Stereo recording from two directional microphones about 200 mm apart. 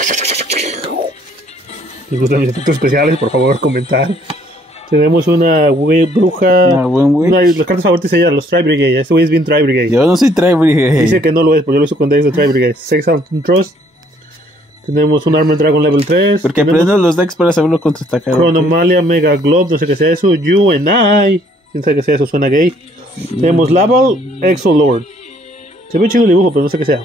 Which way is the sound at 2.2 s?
40° right (ahead or behind).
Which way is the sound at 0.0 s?
30° right (ahead or behind).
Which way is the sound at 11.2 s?
50° right (ahead or behind).